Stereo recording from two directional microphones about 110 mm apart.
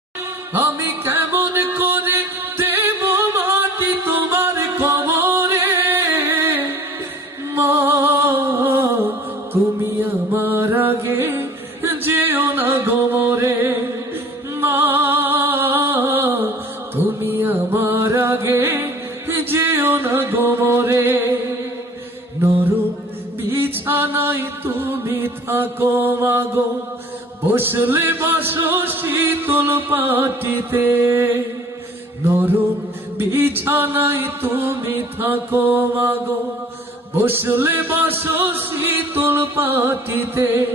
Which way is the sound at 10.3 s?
20° right (ahead or behind).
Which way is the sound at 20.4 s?
20° right (ahead or behind).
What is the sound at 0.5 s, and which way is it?
Music, 20° right (ahead or behind).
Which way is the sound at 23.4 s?
20° right (ahead or behind).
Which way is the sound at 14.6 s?
20° right (ahead or behind).